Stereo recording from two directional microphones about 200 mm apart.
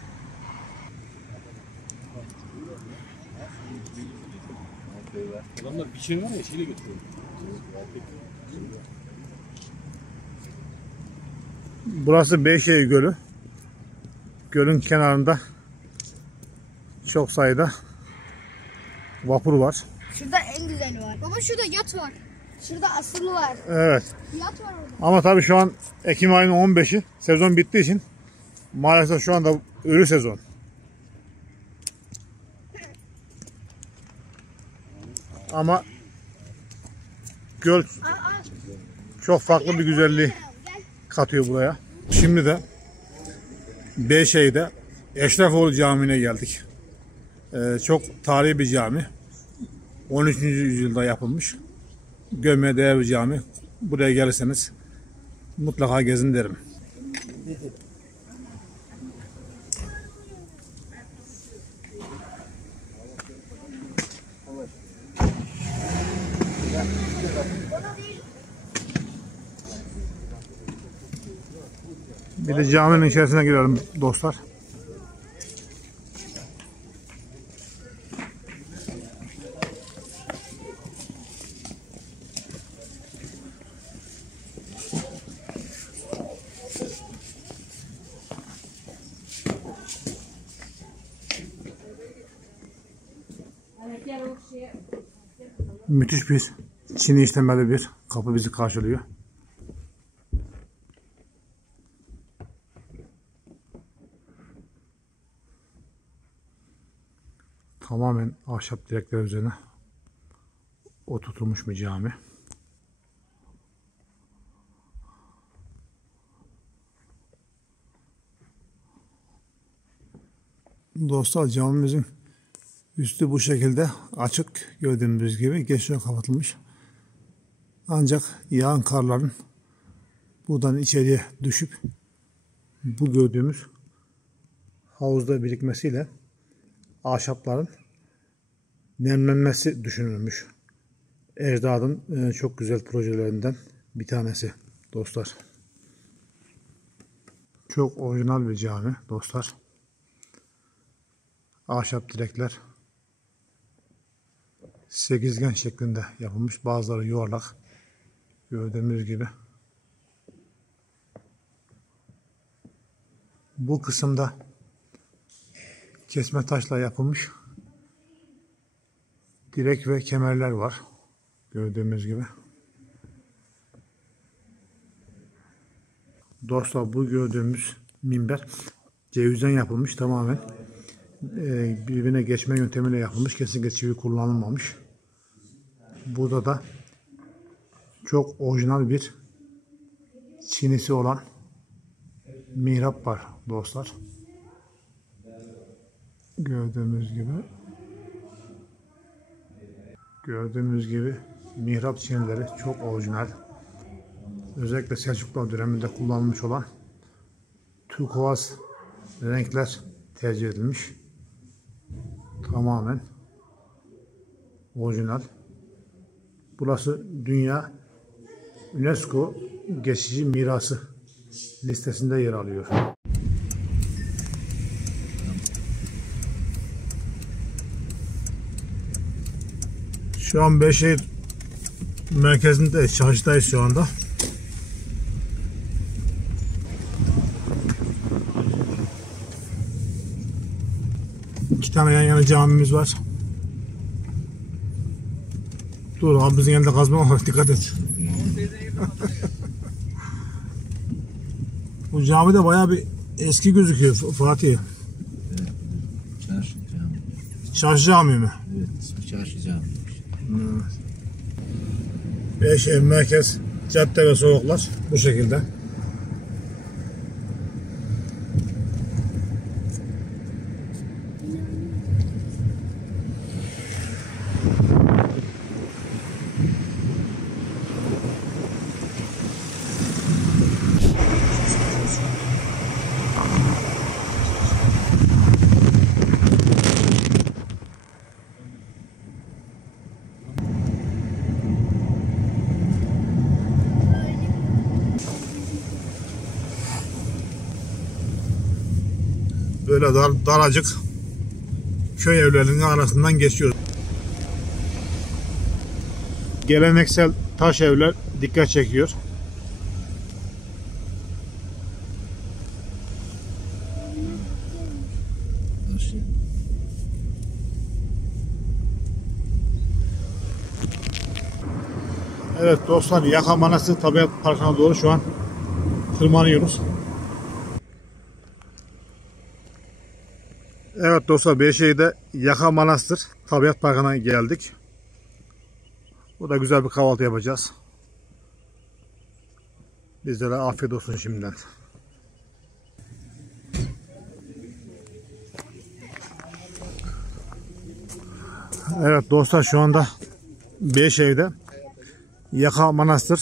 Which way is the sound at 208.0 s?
5° right (ahead or behind).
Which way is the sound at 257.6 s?
20° right (ahead or behind).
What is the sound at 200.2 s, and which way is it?
Speech, 10° right (ahead or behind).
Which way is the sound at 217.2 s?
20° right (ahead or behind).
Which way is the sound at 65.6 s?
45° right (ahead or behind).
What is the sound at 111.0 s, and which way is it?
Speech, 10° right (ahead or behind).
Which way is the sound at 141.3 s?
15° right (ahead or behind).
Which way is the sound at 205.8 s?
5° right (ahead or behind).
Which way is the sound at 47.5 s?
5° right (ahead or behind).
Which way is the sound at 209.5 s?
5° right (ahead or behind).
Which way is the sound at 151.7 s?
20° right (ahead or behind).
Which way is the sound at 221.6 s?
5° right (ahead or behind).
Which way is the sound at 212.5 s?
5° right (ahead or behind).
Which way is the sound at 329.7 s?
45° right (ahead or behind).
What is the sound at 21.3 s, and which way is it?
Speech, 60° right (ahead or behind).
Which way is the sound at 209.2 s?
20° right (ahead or behind).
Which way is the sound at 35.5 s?
15° right (ahead or behind).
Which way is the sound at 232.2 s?
Centre (ahead or behind).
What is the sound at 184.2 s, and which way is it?
A man's voice, 20° right (ahead or behind).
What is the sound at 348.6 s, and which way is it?
A man's voice, 10° right (ahead or behind).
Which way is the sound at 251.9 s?
20° right (ahead or behind).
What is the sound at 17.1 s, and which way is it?
A man's voice, 15° right (ahead or behind).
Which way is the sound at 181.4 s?
15° right (ahead or behind).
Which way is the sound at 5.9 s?
40° left (ahead or behind).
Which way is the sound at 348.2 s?
15° right (ahead or behind).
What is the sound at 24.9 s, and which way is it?
A man's voice, 10° right (ahead or behind).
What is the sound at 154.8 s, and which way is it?
A man's voice, 20° right (ahead or behind).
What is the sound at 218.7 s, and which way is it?
Speech, 15° right (ahead or behind).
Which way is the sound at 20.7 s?
30° left (ahead or behind).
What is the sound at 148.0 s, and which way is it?
A man's voice, 15° right (ahead or behind).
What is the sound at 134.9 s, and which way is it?
A man's voice, 15° right (ahead or behind).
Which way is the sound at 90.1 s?
15° left (ahead or behind).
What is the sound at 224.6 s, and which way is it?
Vehicle, 55° left (ahead or behind).